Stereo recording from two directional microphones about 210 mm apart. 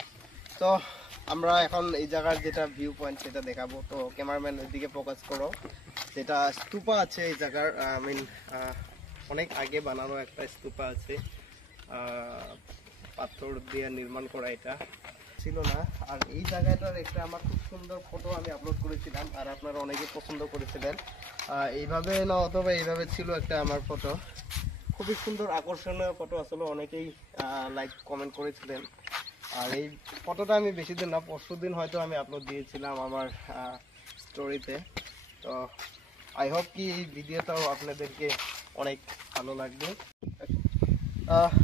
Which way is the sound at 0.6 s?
5° right (ahead or behind).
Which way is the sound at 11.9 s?
25° right (ahead or behind).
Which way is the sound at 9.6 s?
45° right (ahead or behind).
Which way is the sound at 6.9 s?
30° right (ahead or behind).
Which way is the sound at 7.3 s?
45° right (ahead or behind).